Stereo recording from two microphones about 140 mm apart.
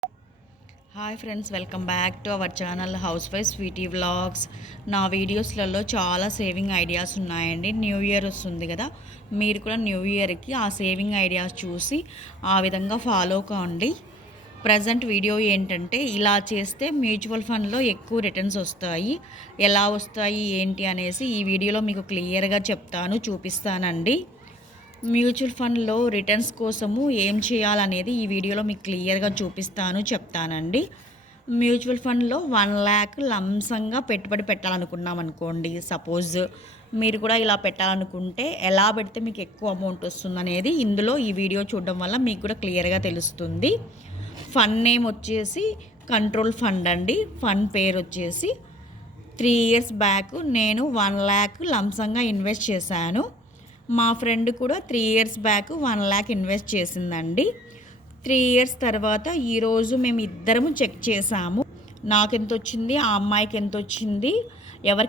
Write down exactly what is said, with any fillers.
Hi friends, welcome back to our channel house wife Sweety vlogs. నా వీడియోస్లలో చాలా saving ideas ఉన్నాయండి. New year వస్తుంది కదా, మీరు కూడా న్యూ ఇయర్కి ఆ సేవింగ్ ఐడియాస్ చూసి ఆ విధంగా ఫాలో కాండి. ప్రజెంట్ వీడియో ఏంటంటే, ఇలా చేస్తే మ్యూచువల్ ఫండ్లో ఎక్కువ రిటర్న్స్ వస్తాయి. ఎలా వస్తాయి ఏంటి అనేసి ఈ వీడియోలో మీకు క్లియర్గా చెప్తాను, చూపిస్తానండి. మ్యూచువల్ ఫండ్లో రిటర్న్స్ కోసము ఏం చేయాలనేది ఈ వీడియోలో మీకు క్లియర్గా చూపిస్తాను, చెప్తానండి. మ్యూచువల్ ఫండ్లో వన్ ల్యాక్ లంసంగా పెట్టుబడి పెట్టాలనుకున్నాం అనుకోండి. సపోజ్ మీరు కూడా ఇలా పెట్టాలనుకుంటే ఎలా పెడితే మీకు ఎక్కువ అమౌంట్ వస్తుంది అనేది ఇందులో ఈ వీడియో చూడడం వల్ల మీకు కూడా క్లియర్గా తెలుస్తుంది. ఫండ్ నేమ్ వచ్చేసి కంట్రోల్ ఫండ్ అండి. ఫండ్ పేరు వచ్చేసి త్రీ ఇయర్స్ బ్యాక్ నేను వన్ ల్యాక్ లంసంగా ఇన్వెస్ట్ చేశాను. మా ఫ్రెండ్ కూడా three years back one lakh invest చేసిందండి. త్రీ ఇయర్స్ తర్వాత ఈరోజు మేము ఇద్దరము చెక్ చేసాము. నాకు ఎంత వచ్చింది, ఆ అమ్మాయికి ఎంత వచ్చింది, ఎవరికి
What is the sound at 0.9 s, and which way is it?
A woman's voice, 60° left (ahead or behind).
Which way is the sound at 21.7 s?
55° left (ahead or behind).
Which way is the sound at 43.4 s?
55° left (ahead or behind).